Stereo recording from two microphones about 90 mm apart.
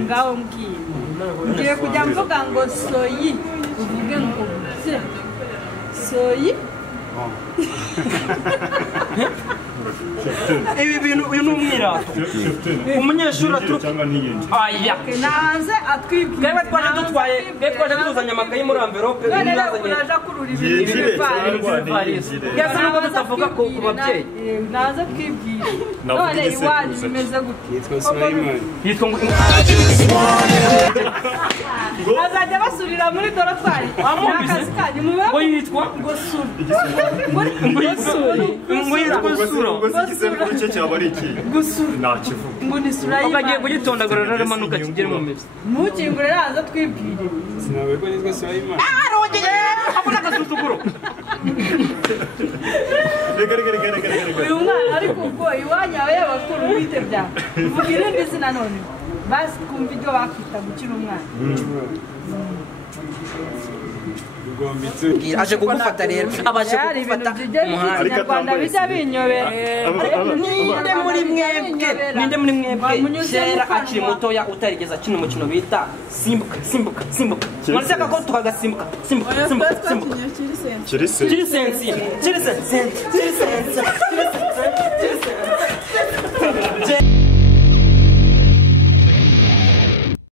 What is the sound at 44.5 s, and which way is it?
A man's voice, 25° left (ahead or behind).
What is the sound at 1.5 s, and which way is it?
A man's voice, 10° right (ahead or behind).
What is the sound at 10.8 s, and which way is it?
A man's voice, 20° left (ahead or behind).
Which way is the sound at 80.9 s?
5° left (ahead or behind).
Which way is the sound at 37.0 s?
Centre (ahead or behind).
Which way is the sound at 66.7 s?
30° left (ahead or behind).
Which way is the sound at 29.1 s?
Centre (ahead or behind).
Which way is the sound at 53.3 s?
35° right (ahead or behind).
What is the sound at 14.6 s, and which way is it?
Speech, 15° left (ahead or behind).